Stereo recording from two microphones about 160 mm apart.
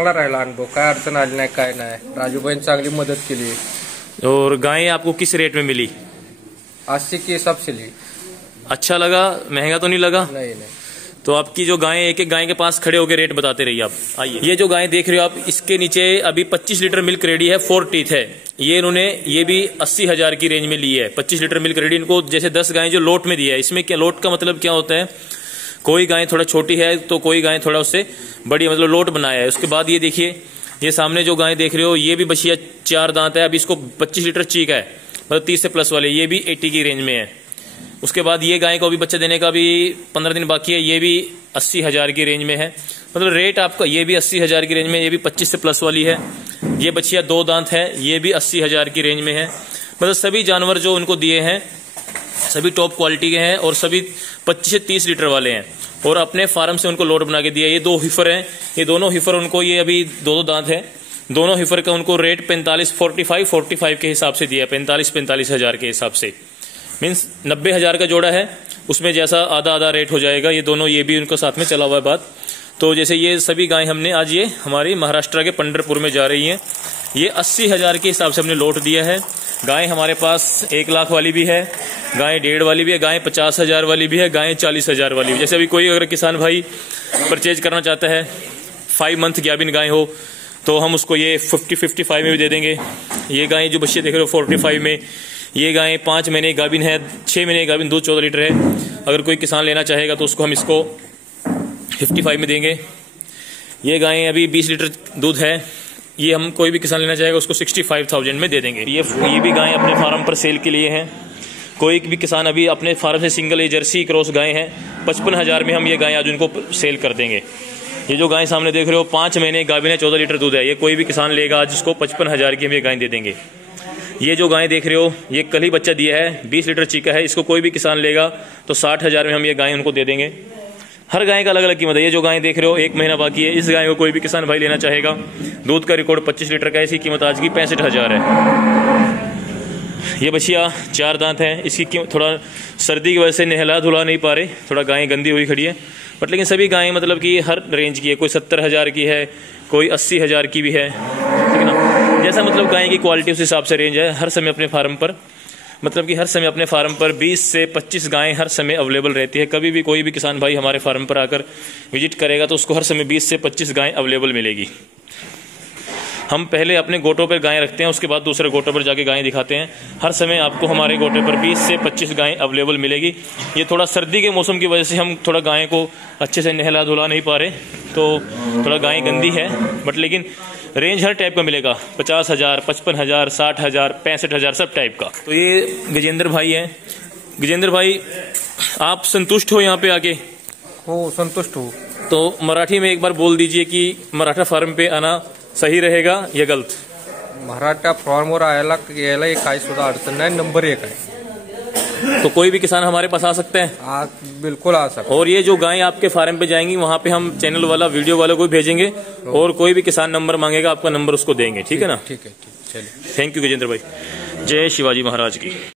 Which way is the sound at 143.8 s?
5° left (ahead or behind).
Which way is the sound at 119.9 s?
5° left (ahead or behind).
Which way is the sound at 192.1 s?
Centre (ahead or behind).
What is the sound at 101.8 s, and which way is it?
A man's voice, centre (ahead or behind).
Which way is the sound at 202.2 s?
Centre (ahead or behind).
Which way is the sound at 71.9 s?
10° right (ahead or behind).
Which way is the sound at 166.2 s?
5° left (ahead or behind).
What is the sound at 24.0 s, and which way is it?
A man's voice, centre (ahead or behind).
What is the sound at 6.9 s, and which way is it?
Speech, 10° left (ahead or behind).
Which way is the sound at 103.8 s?
10° right (ahead or behind).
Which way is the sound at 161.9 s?
5° left (ahead or behind).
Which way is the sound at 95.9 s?
Centre (ahead or behind).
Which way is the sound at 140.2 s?
Centre (ahead or behind).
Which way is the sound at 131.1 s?
10° left (ahead or behind).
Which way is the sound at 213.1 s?
5° left (ahead or behind).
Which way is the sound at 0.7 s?
Centre (ahead or behind).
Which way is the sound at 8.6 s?
Centre (ahead or behind).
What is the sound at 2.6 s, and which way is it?
A man's voice, 10° left (ahead or behind).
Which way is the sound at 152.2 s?
10° left (ahead or behind).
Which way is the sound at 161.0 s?
15° left (ahead or behind).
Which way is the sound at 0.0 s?
15° left (ahead or behind).